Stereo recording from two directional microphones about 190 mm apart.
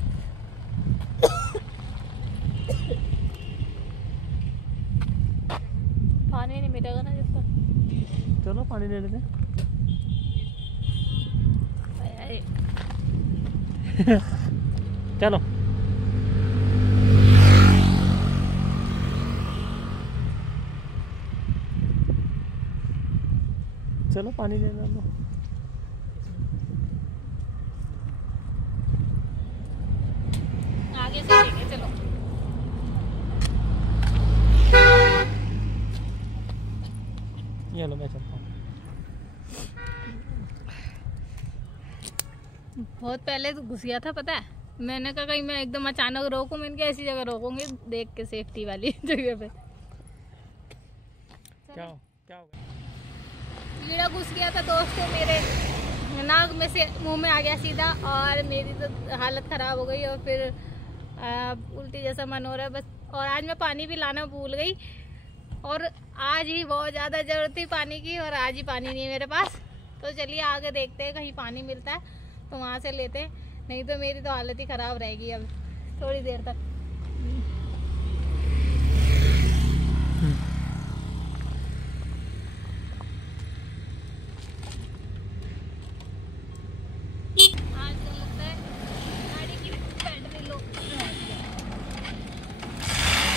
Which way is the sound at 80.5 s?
10° left (ahead or behind).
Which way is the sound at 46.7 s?
10° left (ahead or behind).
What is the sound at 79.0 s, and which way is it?
Vehicle, 60° right (ahead or behind).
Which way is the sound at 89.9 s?
5° right (ahead or behind).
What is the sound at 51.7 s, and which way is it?
Speech, 5° right (ahead or behind).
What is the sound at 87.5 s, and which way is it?
Vehicle, 5° right (ahead or behind).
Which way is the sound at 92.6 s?
5° right (ahead or behind).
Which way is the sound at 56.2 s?
15° left (ahead or behind).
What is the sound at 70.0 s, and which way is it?
A woman's voice, 5° left (ahead or behind).